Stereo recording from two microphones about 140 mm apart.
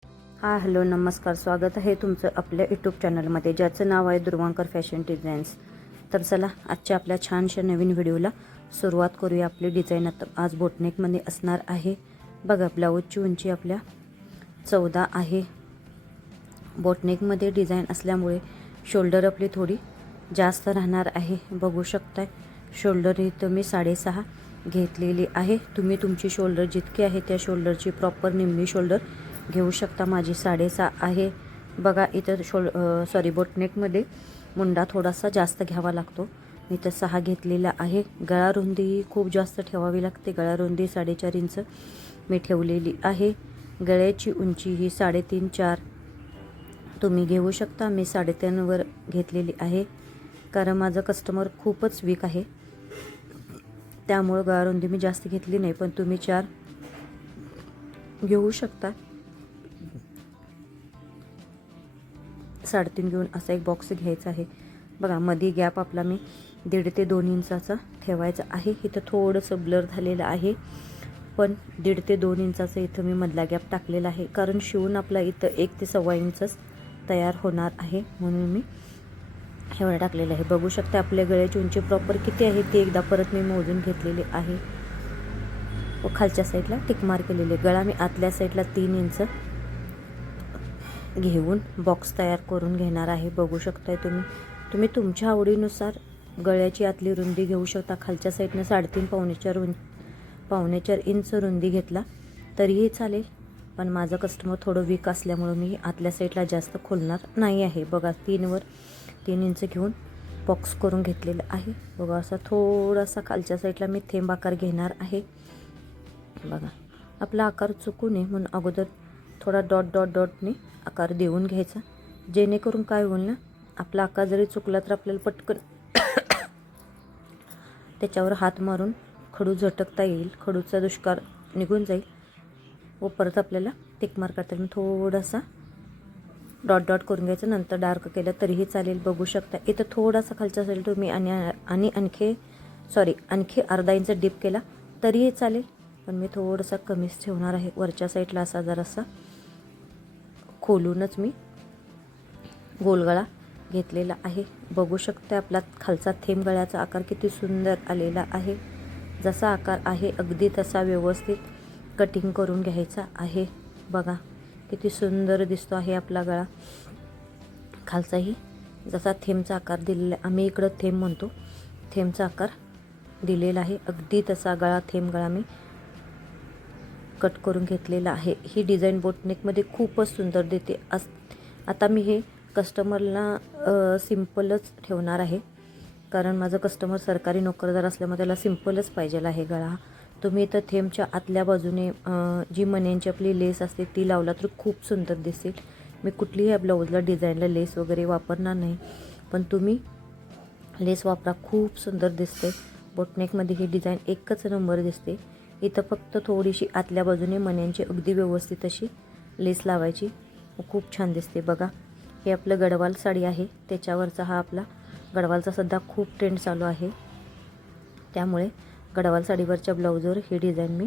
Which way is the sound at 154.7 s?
5° left (ahead or behind).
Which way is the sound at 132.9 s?
10° left (ahead or behind).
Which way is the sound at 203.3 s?
10° left (ahead or behind).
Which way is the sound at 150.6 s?
5° left (ahead or behind).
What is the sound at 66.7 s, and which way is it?
A woman's voice, 10° left (ahead or behind).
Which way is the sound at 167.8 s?
5° left (ahead or behind).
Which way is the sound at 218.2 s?
5° left (ahead or behind).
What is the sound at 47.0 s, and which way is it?
A woman's voice, 5° left (ahead or behind).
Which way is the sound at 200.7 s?
5° left (ahead or behind).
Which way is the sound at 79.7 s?
10° left (ahead or behind).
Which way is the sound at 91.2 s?
15° left (ahead or behind).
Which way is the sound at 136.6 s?
10° left (ahead or behind).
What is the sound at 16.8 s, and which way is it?
A woman's voice, 5° left (ahead or behind).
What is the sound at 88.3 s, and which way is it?
Speech, 15° left (ahead or behind).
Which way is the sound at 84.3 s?
15° left (ahead or behind).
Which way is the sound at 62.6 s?
10° left (ahead or behind).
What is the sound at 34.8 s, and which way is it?
A woman's voice, 5° left (ahead or behind).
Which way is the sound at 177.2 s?
5° left (ahead or behind).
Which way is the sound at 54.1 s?
5° left (ahead or behind).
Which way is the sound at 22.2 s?
10° left (ahead or behind).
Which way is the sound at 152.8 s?
5° left (ahead or behind).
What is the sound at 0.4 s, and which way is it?
A woman's voice, 15° left (ahead or behind).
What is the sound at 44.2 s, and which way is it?
A woman's voice, 5° left (ahead or behind).